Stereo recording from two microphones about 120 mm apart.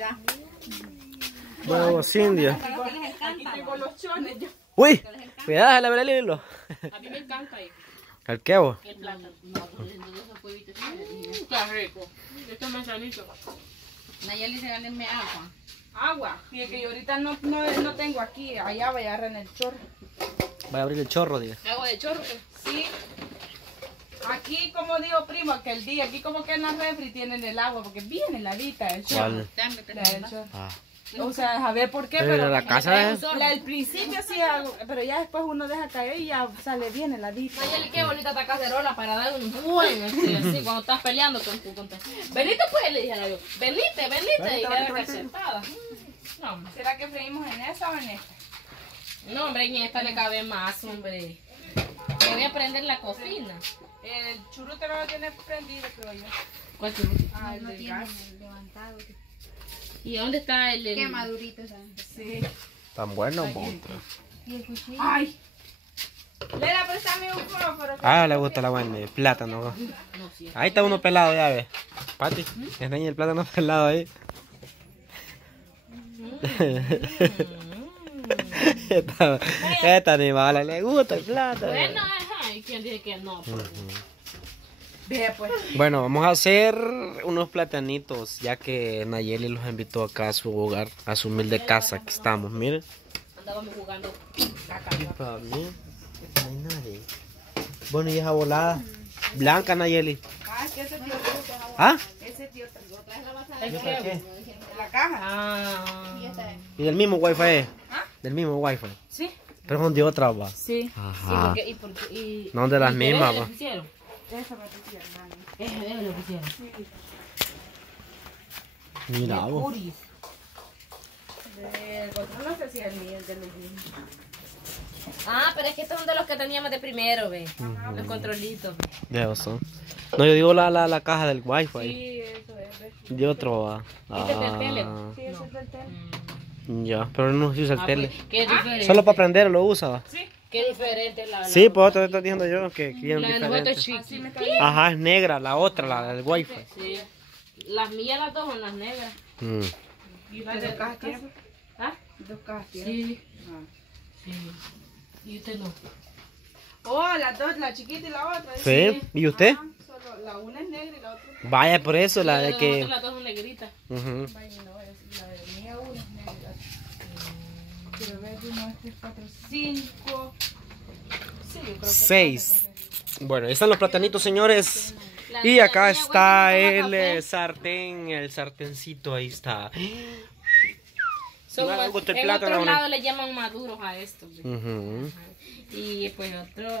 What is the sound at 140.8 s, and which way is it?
A woman's voice, 25° left (ahead or behind).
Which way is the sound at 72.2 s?
5° left (ahead or behind).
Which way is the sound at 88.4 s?
15° left (ahead or behind).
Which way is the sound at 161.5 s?
10° left (ahead or behind).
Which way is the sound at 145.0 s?
5° left (ahead or behind).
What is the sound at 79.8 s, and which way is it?
Speech, 15° right (ahead or behind).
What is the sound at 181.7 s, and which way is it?
Speech, 25° right (ahead or behind).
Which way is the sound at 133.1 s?
10° left (ahead or behind).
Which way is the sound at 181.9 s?
5° right (ahead or behind).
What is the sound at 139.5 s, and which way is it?
Speech, centre (ahead or behind).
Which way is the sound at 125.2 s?
30° left (ahead or behind).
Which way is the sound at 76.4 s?
10° left (ahead or behind).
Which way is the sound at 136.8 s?
10° left (ahead or behind).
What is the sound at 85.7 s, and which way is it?
Speech, centre (ahead or behind).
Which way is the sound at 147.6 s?
40° left (ahead or behind).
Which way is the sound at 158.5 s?
10° left (ahead or behind).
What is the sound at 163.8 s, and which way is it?
Speech, centre (ahead or behind).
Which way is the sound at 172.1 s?
15° left (ahead or behind).